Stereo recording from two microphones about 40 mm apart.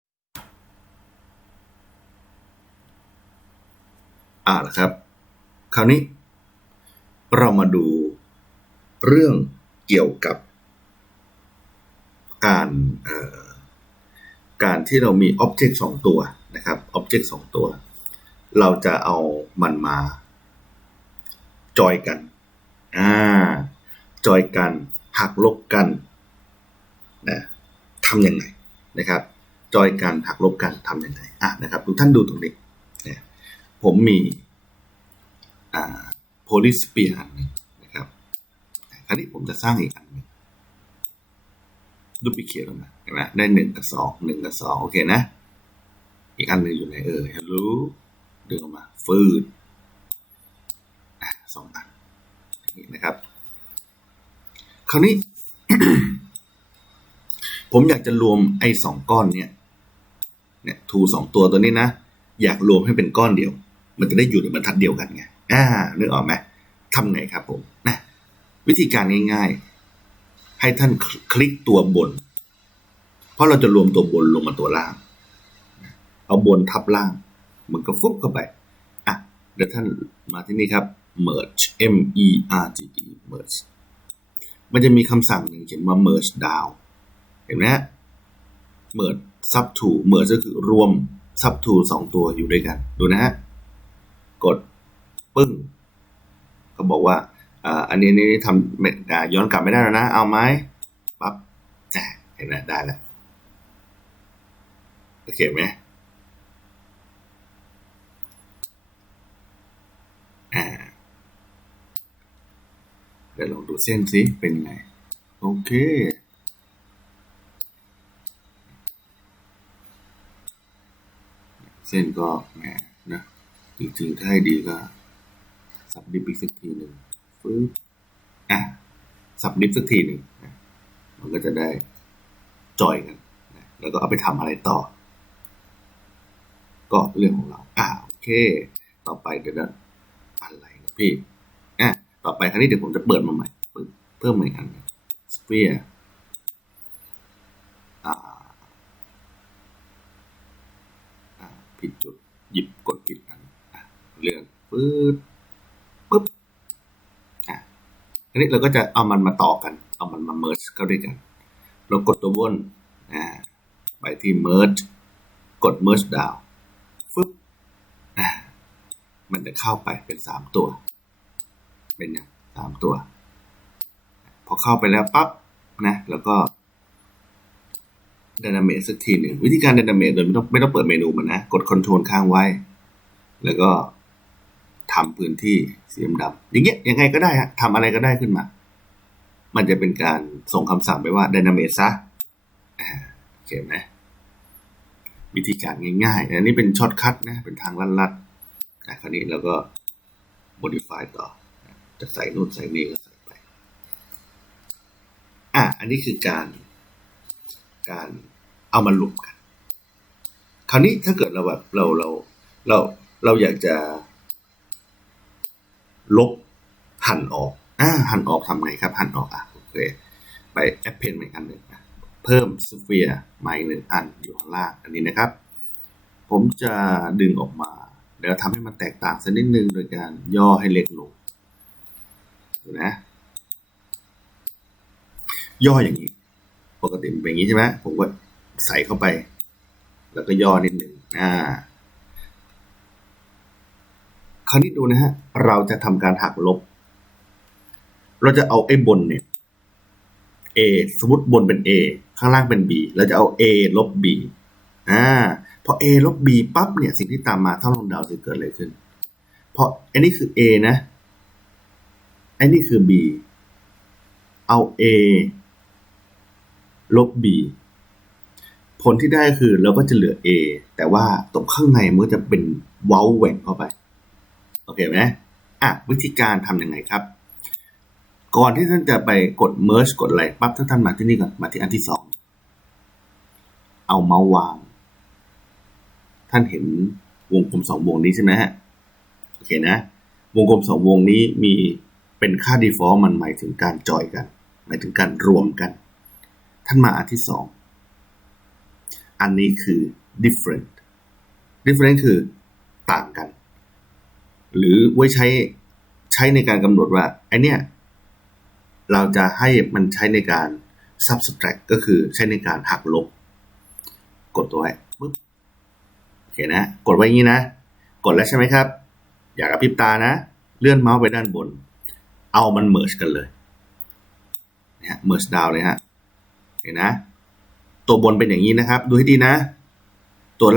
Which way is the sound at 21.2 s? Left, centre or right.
Centre.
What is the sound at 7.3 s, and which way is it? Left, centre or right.
Speech, centre.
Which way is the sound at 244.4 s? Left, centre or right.
Centre.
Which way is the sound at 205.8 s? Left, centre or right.
Centre.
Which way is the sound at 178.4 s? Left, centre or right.
Centre.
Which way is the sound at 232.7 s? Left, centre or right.
Centre.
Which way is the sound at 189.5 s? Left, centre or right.
Centre.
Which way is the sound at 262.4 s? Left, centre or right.
Centre.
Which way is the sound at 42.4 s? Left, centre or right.
Centre.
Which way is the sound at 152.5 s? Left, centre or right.
Centre.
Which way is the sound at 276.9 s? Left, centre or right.
Centre.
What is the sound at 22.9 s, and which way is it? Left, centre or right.
Cattle, centre.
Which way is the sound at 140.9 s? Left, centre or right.
Centre.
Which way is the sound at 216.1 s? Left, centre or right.
Centre.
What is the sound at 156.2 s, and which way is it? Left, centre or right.
Clicking, right.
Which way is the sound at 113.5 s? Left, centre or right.
Centre.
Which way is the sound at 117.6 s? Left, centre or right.
Right.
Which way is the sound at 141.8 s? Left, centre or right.
Centre.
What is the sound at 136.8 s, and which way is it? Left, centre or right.
Speech, centre.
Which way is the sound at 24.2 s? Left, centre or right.
Centre.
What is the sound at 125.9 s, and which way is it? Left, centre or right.
Speech, centre.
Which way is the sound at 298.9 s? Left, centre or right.
Centre.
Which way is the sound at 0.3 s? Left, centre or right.
Centre.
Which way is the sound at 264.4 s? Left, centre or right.
Centre.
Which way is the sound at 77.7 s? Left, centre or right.
Centre.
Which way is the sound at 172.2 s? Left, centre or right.
Centre.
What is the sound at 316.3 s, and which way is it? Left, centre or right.
Speech, centre.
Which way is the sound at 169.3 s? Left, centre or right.
Centre.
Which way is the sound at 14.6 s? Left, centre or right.
Centre.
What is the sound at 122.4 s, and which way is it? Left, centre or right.
Speech, centre.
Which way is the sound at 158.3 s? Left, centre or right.
Centre.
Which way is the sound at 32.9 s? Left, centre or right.
Centre.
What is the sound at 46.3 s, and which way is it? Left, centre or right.
Speech, centre.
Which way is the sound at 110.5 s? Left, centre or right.
Centre.